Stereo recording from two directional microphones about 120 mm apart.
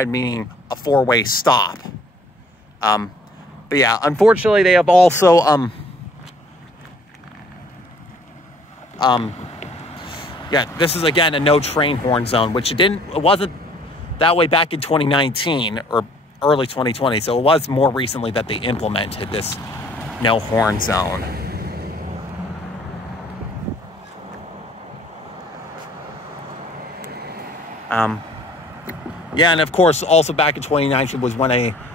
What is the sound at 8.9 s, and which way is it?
Speech, 45° left (ahead or behind).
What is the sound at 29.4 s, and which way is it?
Speech, 45° left (ahead or behind).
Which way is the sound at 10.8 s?
50° left (ahead or behind).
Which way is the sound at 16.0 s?
50° left (ahead or behind).